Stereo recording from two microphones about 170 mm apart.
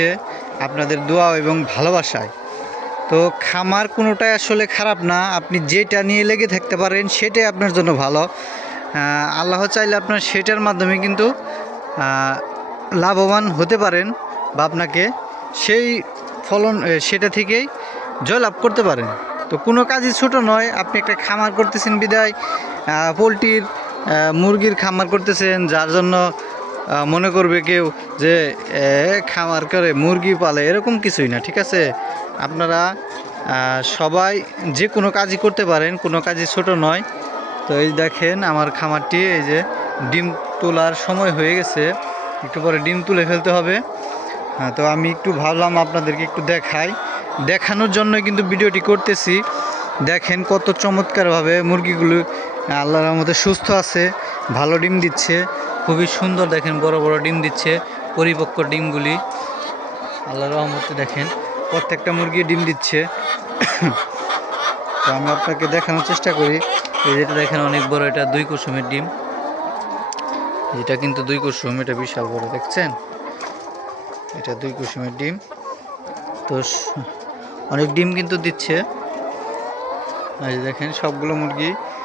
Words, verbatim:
আপনাদের দোয়া এবং ভালোবাসায়। তো খামার কোনোটাই আসলে খারাপ না, আপনি যেটা নিয়ে লেগে থাকতে পারেন সেটাই আপনার জন্য ভালো। আল্লাহ চাইলে আপনার সেটার মাধ্যমে কিন্তু লাভবান হতে পারেন বা আপনাকে সেই ফলন সেটা থেকেই জয়লাভ করতে পারেন। তো কোনো কাজই ছোটো নয়, আপনি একটা খামার করতেছেন বিদায় পোলট্রির মুরগির খামার করতেছেন, যার জন্য মনে করবে কেউ যে খামার করে মুরগি পালে, এরকম কিছুই না, ঠিক আছে। আপনারা সবাই যে কোনো কাজই করতে পারেন, কোনো কাজই ছোট নয়। তো এই দেখেন আমার খামারটি, এই যে ডিম তোলার সময় হয়ে গেছে, একটু পরে ডিম তুলে ফেলতে হবে। তো আমি একটু ভাবলাম আপনাদেরকে একটু দেখাই, দেখানোর জন্য কিন্তু ভিডিওটি করতেছি। দেখেন কত চমৎকারভাবে মুরগিগুলো আল্লাহর রহমতে সুস্থ আছে, ভালো ডিম দিচ্ছে, খুবই সুন্দর। দেখেন বড় বড় ডিম দিচ্ছে, পরিপক্ক ডিমগুলি আল্লাহর রহমতে দেখেন প্রত্যেকটা মুরগি ডিম দিচ্ছে। তো আমি আপনাকে দেখানোর চেষ্টা করি। এই যেটা দেখেন অনেক বড়, এটা দুই কুসুমের ডিম, এটা কিন্তু দুই কুসুম, এটা বিশাল বড়, দেখছেন এটা দুই কুসুমের ডিম। তো অনেক ডিম কিন্তু দিচ্ছে। এই দেখেন সবগুলো মুরগি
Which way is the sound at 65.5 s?
15° left (ahead or behind).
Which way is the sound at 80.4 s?
5° left (ahead or behind).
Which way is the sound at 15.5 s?
5° left (ahead or behind).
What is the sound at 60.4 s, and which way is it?
Speech, centre (ahead or behind).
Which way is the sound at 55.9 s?
5° left (ahead or behind).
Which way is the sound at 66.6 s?
45° right (ahead or behind).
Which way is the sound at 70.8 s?
Centre (ahead or behind).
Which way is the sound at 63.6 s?
10° left (ahead or behind).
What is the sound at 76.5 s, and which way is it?
Speech, 15° left (ahead or behind).